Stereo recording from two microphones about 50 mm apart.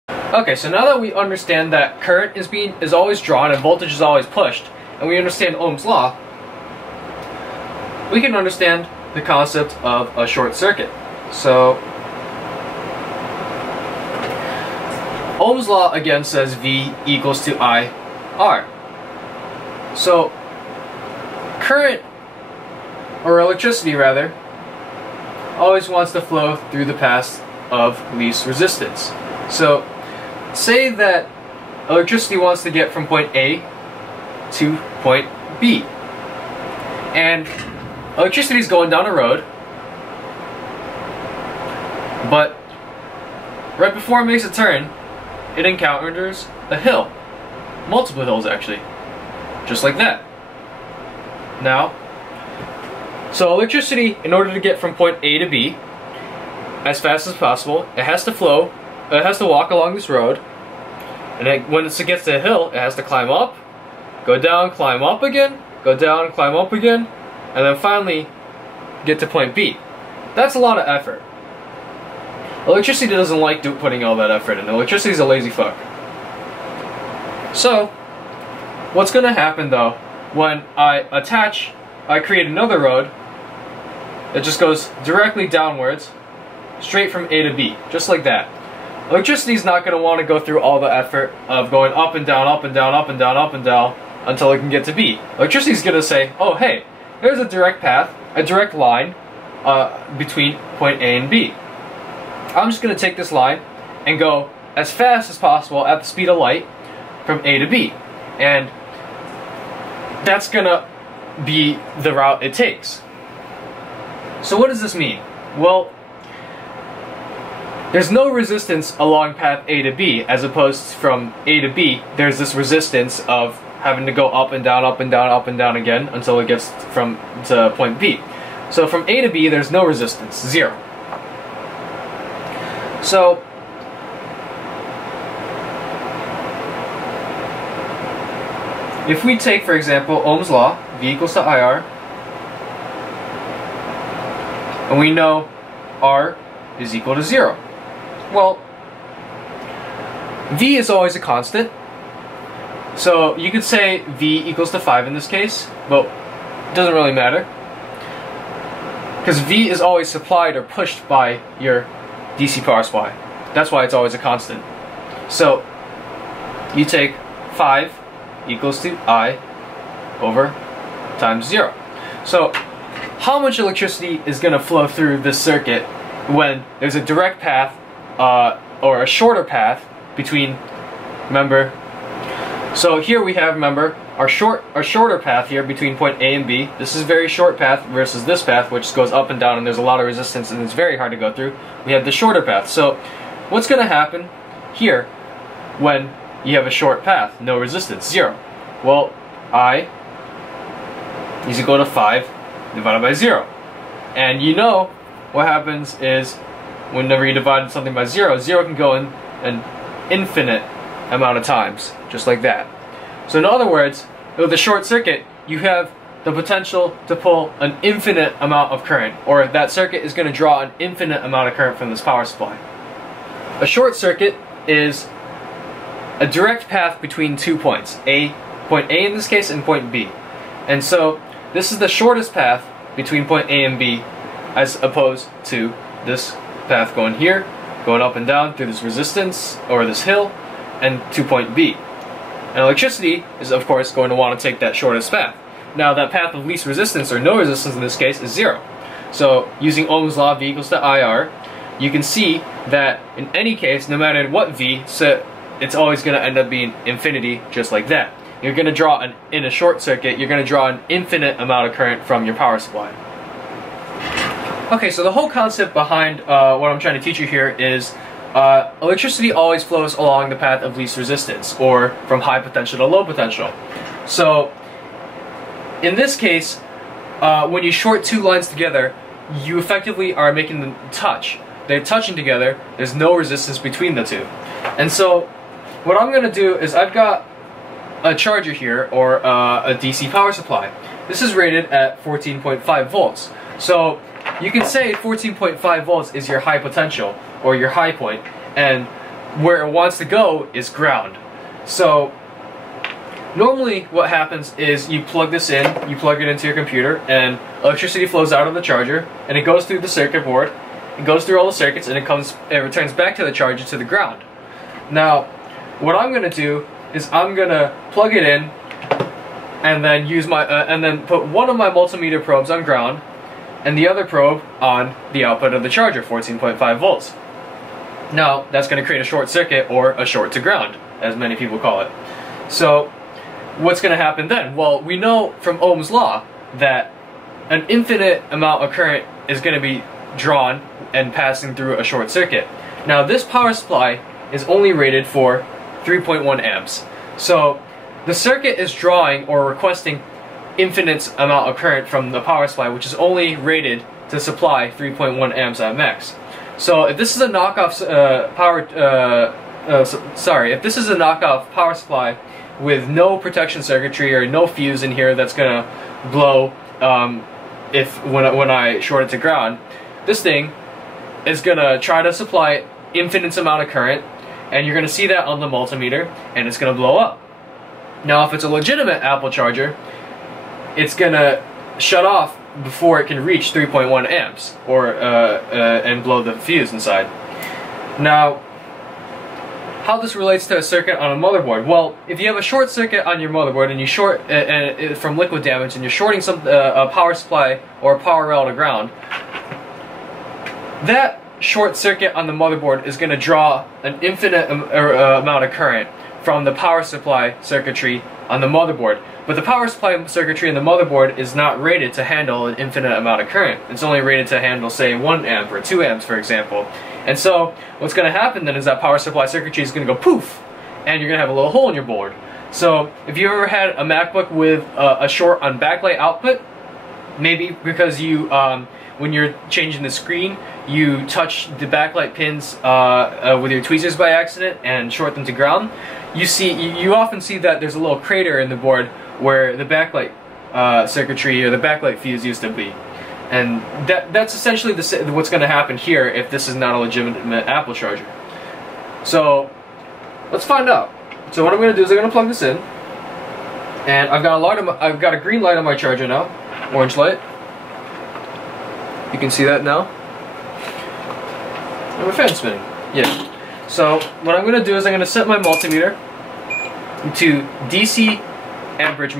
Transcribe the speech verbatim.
Okay, so now that we understand that current is being is always drawn and voltage is always pushed, and we understand Ohm's law, we can understand the concept of a short circuit. So Ohm's law again says V equals to I R. So current, or electricity rather, always wants to flow through the path of least resistance. So say that electricity wants to get from point A to point B, and electricity is going down a road, but right before it makes a turn, it encounters a hill. Multiple hills actually. Just like that. Now, so electricity, in order to get from point A to B as fast as possible, it has to flow, it has to walk along this road, and it, when it gets to a hill, it has to climb up, go down, climb up again, go down, climb up again, and then finally get to point B. That's a lot of effort. Electricity doesn't like do, putting all that effort in. Electricity is a lazy fuck. So, what's going to happen though, when I attach, I create another road, it just goes directly downwards, straight from A to B, just like that. Electricity is not going to want to go through all the effort of going up and down, up and down, up and down, up and down, until it can get to B. Electricity is going to say, oh hey, there's a direct path, a direct line uh, between point A and B. I'm just going to take this line and go as fast as possible at the speed of light from A to B. And that's going to be the route it takes. So what does this mean? Well, there's no resistance along path A to B, as opposed to from A to B, there's this resistance of having to go up and down, up and down, up and down again until it gets from to point B. So from A to B, there's no resistance, zero. So if we take, for example, Ohm's law, V equals to I R, and we know R is equal to zero. Well, V is always a constant, so you could say V equals to five in this case, but it doesn't really matter, because V is always supplied or pushed by your D C power supply. That's why it's always a constant. So you take five equals to I over times zero. So how much electricity is going to flow through this circuit when there's a direct path uh, or a shorter path between, remember, so here we have, remember, our short, our shorter path here between point A and B. This is a very short path versus this path, which goes up and down, and there's a lot of resistance, and it's very hard to go through. We have the shorter path. So what's going to happen here when you have a short path? No resistance, zero. Well, I is equal to five divided by zero. And you know what happens is whenever you divide something by zero, zero can go in an infinite amount of times, just like that. So in other words, with a short circuit, you have the potential to pull an infinite amount of current, or that circuit is going to draw an infinite amount of current from this power supply. A short circuit is a direct path between two points, A, point A in this case, and point B. And so this is the shortest path between point A and B, as opposed to this path going here, going up and down through this resistance, or this hill, and to point B. And electricity is, of course, going to want to take that shortest path. Now, that path of least resistance, or no resistance in this case, is zero. So using Ohm's law, V equals to I R, you can see that in any case, no matter what V, so it's always going to end up being infinity just like that. You're going to draw, an, in a short circuit, you're going to draw an infinite amount of current from your power supply. Okay, so the whole concept behind uh, what I'm trying to teach you here is uh, electricity always flows along the path of least resistance, or from high potential to low potential. So in this case, uh, when you short two lines together, you effectively are making them touch. They're touching together, there's no resistance between the two. And so what I'm going to do is I've got a charger here, or uh, a D C power supply. This is rated at fourteen point five volts. So you can say fourteen point five volts is your high potential, or your high point, and where it wants to go is ground. So normally what happens is you plug this in, you plug it into your computer, and electricity flows out of the charger, and it goes through the circuit board, it goes through all the circuits, and it comes, it returns back to the charger to the ground. Now, what I'm going to do is I'm going to plug it in, and then use my, uh, and then put one of my multimeter probes on ground, and the other probe on the output of the charger, fourteen point five volts. Now, that's going to create a short circuit, or a short to ground, as many people call it. So, what's going to happen then? Well, we know from Ohm's law that an infinite amount of current is going to be drawn and passing through a short circuit. Now, this power supply is only rated for three point one amps. So the circuit is drawing or requesting infinite amount of current from the power supply, which is only rated to supply three point one amps at max. So if this is a knockoff uh, power, uh, uh, so, sorry, if this is a knockoff power supply with no protection circuitry or no fuse in here that's gonna blow um, if when I, when I short it to ground, this thing is gonna try to supply infinite amount of current, and you're going to see that on the multimeter, and it's going to blow up. Now, if it's a legitimate Apple charger, it's going to shut off before it can reach three point one amps, or uh, uh, and blow the fuse inside. Now, how this relates to a circuit on a motherboard? Well, if you have a short circuit on your motherboard and you short uh, uh, from liquid damage, and you're shorting some uh, a power supply or a power rail to ground, that short circuit on the motherboard is going to draw an infinite um, uh, amount of current from the power supply circuitry on the motherboard. But the power supply circuitry in the motherboard is not rated to handle an infinite amount of current. It's only rated to handle, say, one amp or two amps, for example. And so what's going to happen then is that power supply circuitry is going to go poof, and you're going to have a little hole in your board. So if you ever had a MacBook with a, a short on backlight output, maybe because you um, when you're changing the screen, you touch the backlight pins uh, uh, with your tweezers by accident and short them to ground, you see, you, you often see that there's a little crater in the board where the backlight uh, circuitry or the backlight fuse used to be. And that, that's essentially the, what's going to happen here if this is not a legitimate Apple charger. So, let's find out. So what I'm going to do is I'm going to plug this in, and I've got a light on my, I've got a green light on my charger now, orange light. You can see that now. And my fan's spinning. Yeah. So what I'm going to do is I'm going to set my multimeter to D C amperage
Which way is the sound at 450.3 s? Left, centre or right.
Centre.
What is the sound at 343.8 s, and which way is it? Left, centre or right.
Speech, centre.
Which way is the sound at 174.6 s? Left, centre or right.
Centre.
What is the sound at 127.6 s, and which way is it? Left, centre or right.
Speech, centre.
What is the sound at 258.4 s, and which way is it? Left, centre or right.
Speech, centre.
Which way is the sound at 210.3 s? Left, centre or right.
Centre.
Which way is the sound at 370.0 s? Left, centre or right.
Centre.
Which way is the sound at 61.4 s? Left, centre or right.
Centre.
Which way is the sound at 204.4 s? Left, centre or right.
Centre.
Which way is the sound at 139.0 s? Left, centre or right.
Centre.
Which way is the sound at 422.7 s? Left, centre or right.
Centre.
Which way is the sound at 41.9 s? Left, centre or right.
Centre.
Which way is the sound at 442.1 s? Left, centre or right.
Centre.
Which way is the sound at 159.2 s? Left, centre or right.
Centre.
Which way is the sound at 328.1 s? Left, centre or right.
Centre.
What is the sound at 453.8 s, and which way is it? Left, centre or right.
Speech, left.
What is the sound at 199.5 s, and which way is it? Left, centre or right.
Speech, centre.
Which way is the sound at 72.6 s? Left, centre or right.
Centre.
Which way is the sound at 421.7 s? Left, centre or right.
Centre.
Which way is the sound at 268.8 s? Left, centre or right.
Centre.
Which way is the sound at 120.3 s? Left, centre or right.
Centre.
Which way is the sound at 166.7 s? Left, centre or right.
Centre.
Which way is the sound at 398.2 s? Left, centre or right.
Centre.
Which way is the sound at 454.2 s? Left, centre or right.
Centre.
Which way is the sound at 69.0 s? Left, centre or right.
Right.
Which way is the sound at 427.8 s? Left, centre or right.
Centre.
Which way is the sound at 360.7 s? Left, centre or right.
Centre.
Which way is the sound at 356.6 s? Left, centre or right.
Centre.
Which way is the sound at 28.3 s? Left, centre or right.
Centre.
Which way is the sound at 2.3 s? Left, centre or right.
Right.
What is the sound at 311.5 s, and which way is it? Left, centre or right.
Speech, centre.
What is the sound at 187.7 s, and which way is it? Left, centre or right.
Speech, centre.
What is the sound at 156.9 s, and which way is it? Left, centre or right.
Speech, centre.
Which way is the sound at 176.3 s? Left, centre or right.
Centre.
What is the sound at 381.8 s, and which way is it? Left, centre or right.
Speech, centre.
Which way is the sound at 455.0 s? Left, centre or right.
Centre.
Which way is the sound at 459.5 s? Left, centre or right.
Centre.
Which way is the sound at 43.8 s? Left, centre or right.
Centre.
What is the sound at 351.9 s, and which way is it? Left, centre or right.
Speech, centre.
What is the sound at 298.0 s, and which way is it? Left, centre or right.
Speech, centre.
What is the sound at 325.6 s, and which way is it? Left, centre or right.
Speech, centre.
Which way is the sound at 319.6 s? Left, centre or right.
Centre.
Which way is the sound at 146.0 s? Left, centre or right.
Centre.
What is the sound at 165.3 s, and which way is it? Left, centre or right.
Speech, centre.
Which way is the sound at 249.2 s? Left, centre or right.
Centre.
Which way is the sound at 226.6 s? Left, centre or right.
Centre.